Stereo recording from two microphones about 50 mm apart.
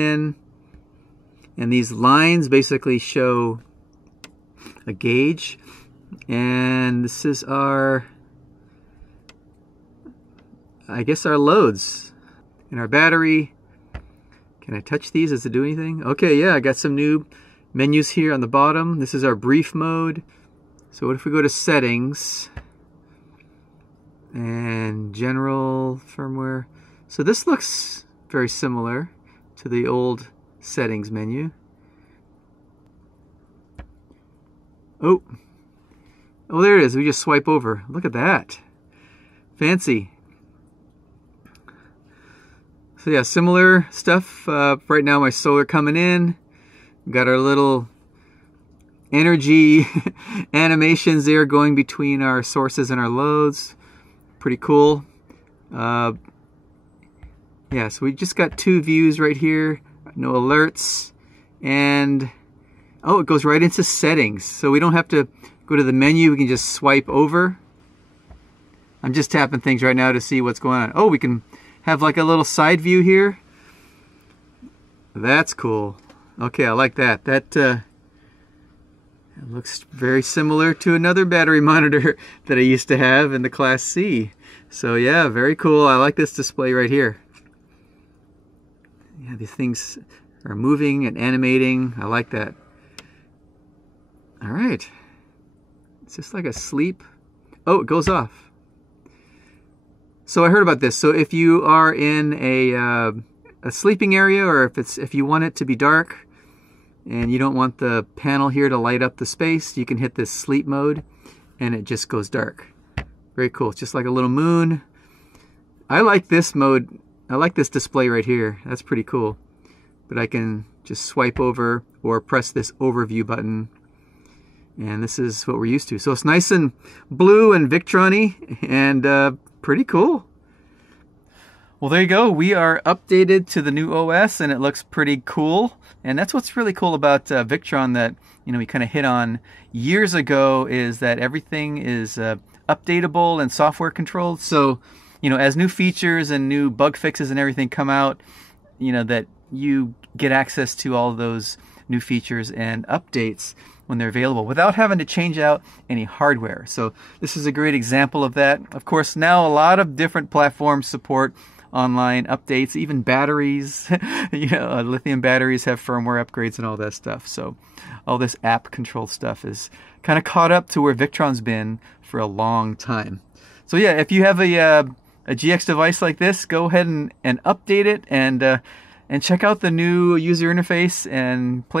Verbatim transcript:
in, and these lines basically show a gauge, and this is our, I guess, our loads in our battery. Can I touch these? Does it do anything? Okay, yeah, I got some new menus here on the bottom. This is our brief mode. So what if we go to settings and general firmware? So this looks very similar to the old settings menu. Oh, oh, there it is. We just swipe over. Look at that. Fancy. So yeah, similar stuff. Uh, right now my solar coming in. We've got our little energy animations there going between our sources and our loads. Pretty cool. Uh, yeah, so we just got two views right here. No alerts. And oh, it goes right into settings. So we don't have to go to the menu. We can just swipe over. I'm just tapping things right now to see what's going on. Oh, we can have like a little side view here. That's cool. Okay, I like that. That uh, it looks very similar to another battery monitor that I used to have in the Class C. So yeah, very cool. I like this display right here. Yeah, these things are moving and animating. I like that. All right. It's just like a sleep. Oh, it goes off. So I heard about this. So if you are in a uh, a sleeping area, or if it's if you want it to be dark and you don't want the panel here to light up the space, you can hit this sleep mode and it just goes dark. Very cool. It's just like a little moon. I like this mode. I like this display right here. That's pretty cool. But I can just swipe over or press this overview button. And this is what we're used to. So it's nice and blue and Victron-y and uh, pretty cool. Well, there you go. We are updated to the new O S and it looks pretty cool. And that's what's really cool about uh, Victron that, you know, we kind of hit on years ago, is that everything is uh, updatable and software controlled. So, you know, as new features and new bug fixes and everything come out, you know, that you get access to all those new features and updates when they're available without having to change out any hardware. So this is a great example of that. Of course, now a lot of different platforms support online updates, even batteries. You know, uh, lithium batteries have firmware upgrades and all that stuff. So all this app control stuff is kind of caught up to where Victron's been for a long time. So yeah, if you have a uh, a G X device like this, go ahead and, and update it and uh, and check out the new user interface and play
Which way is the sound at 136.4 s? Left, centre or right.
Right.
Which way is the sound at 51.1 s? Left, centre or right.
Left.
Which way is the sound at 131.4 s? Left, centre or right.
Right.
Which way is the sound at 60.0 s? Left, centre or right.
Centre.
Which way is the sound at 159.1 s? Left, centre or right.
Right.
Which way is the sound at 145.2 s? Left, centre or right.
Right.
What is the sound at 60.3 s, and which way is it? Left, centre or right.
Speech, left.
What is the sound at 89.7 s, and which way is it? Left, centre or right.
Speech, centre.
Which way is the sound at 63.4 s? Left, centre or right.
Left.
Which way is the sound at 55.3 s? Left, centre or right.
Left.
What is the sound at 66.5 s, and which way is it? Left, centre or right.
Speech, centre.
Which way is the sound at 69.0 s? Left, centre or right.
Centre.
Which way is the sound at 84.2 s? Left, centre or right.
Left.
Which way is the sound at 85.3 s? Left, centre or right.
Centre.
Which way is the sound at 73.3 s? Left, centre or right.
Centre.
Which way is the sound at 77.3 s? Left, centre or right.
Left.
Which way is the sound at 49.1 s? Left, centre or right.
Left.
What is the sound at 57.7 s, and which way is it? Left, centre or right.
Speech, left.